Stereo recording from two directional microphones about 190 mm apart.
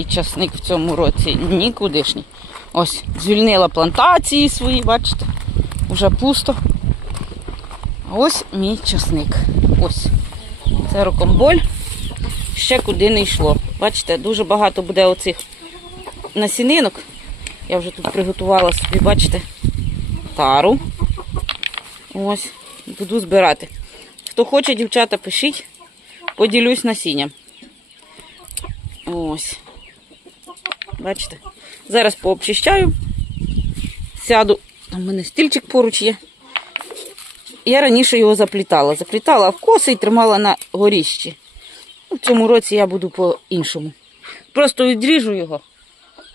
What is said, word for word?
Часник в цьому році нікудишній. Ось, звільнила плантації свої, бачите, вже пусто. Ось мій часник. Ось. Це рокомболь. Ще куди не йшло. Бачите, дуже багато буде оцих насінинок. Я вже тут приготувала собі, бачите, тару. Ось, буду збирати. Хто хоче, дівчата, пишіть, поділюсь насінням. Ось. Бачите? Зараз пообчищаю. Сяду. Там у мене стільчик поруч є. Я раніше його заплітала. Заплітала в коси і тримала на горіщі. В цьому році я буду по-іншому. Просто відріжу його.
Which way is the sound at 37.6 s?
15° right (ahead or behind).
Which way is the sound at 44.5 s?
5° right (ahead or behind).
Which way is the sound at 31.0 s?
5° right (ahead or behind).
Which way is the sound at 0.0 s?
10° right (ahead or behind).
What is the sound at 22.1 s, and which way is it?
Speech, 10° right (ahead or behind).